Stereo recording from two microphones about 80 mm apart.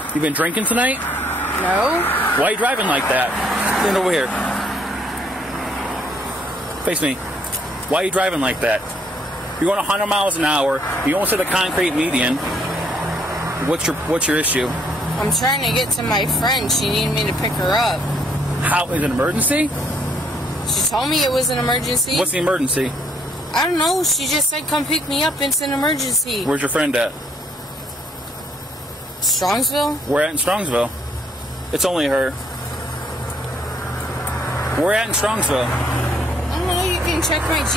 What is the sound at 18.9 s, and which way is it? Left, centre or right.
Speech, centre.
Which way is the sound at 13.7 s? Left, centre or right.
Centre.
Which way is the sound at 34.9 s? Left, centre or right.
Centre.